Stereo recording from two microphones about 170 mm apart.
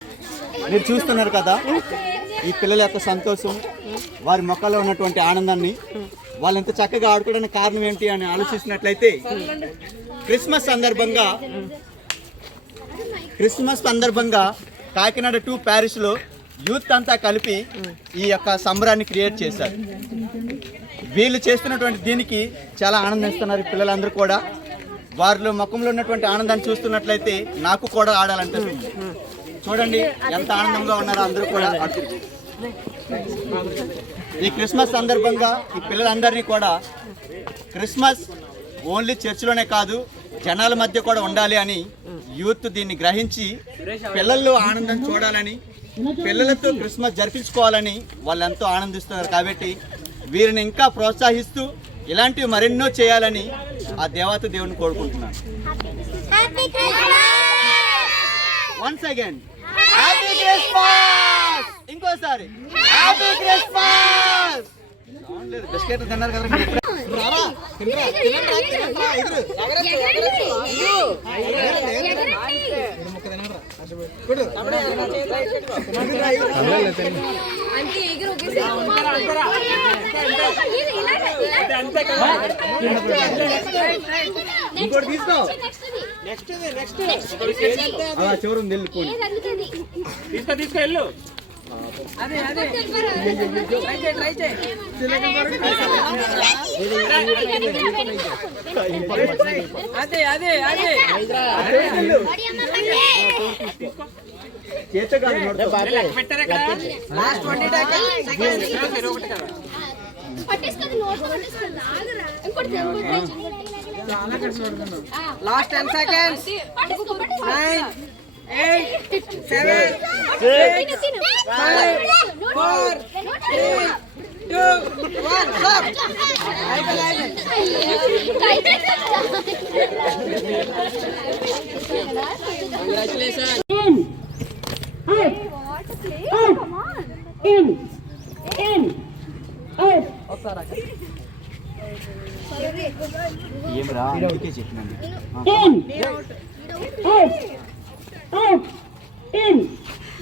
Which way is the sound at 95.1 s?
65° right (ahead or behind).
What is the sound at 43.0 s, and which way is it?
A man's voice, 5° left (ahead or behind).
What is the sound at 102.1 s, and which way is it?
Speech, 75° right (ahead or behind).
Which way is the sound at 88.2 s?
90° right.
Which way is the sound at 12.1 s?
35° right (ahead or behind).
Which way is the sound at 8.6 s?
70° right (ahead or behind).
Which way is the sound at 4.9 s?
35° right (ahead or behind).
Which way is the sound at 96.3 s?
45° right (ahead or behind).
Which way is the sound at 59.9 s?
15° right (ahead or behind).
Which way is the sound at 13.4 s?
55° left (ahead or behind).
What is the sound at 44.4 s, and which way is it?
A man's voice, 65° right (ahead or behind).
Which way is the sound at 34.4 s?
5° right (ahead or behind).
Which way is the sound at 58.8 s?
Centre (ahead or behind).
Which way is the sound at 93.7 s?
10° left (ahead or behind).